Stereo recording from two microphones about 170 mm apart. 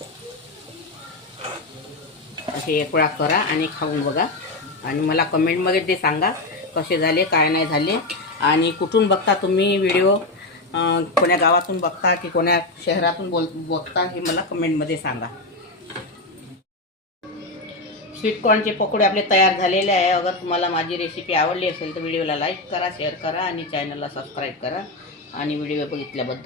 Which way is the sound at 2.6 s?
60° left (ahead or behind).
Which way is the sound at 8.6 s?
90° left.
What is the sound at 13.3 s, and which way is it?
Speech, 80° left.